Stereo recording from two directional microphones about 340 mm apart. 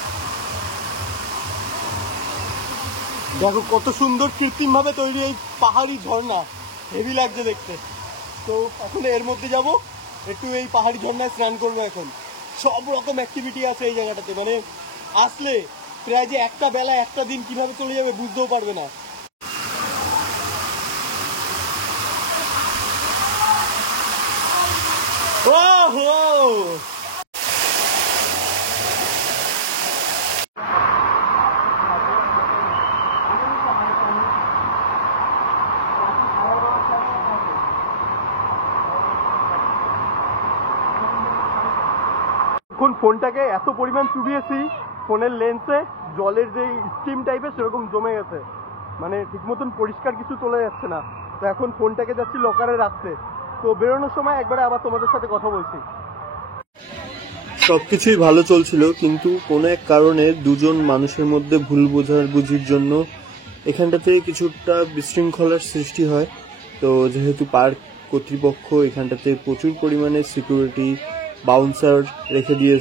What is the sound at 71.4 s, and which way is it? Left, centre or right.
Speech, centre.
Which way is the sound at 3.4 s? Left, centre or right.
Centre.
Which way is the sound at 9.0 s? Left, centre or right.
Centre.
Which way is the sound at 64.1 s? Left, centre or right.
Centre.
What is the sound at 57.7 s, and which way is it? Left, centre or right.
Speech, centre.